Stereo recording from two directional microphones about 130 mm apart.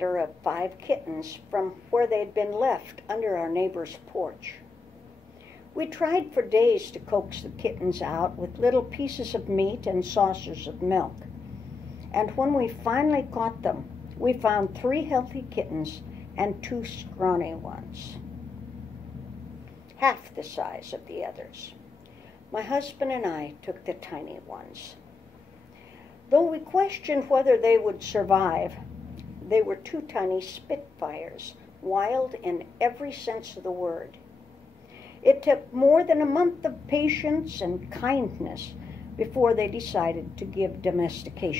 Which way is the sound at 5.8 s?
25° right (ahead or behind).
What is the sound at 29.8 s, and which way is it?
A woman's voice, 25° right (ahead or behind).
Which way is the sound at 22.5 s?
25° right (ahead or behind).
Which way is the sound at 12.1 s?
20° right (ahead or behind).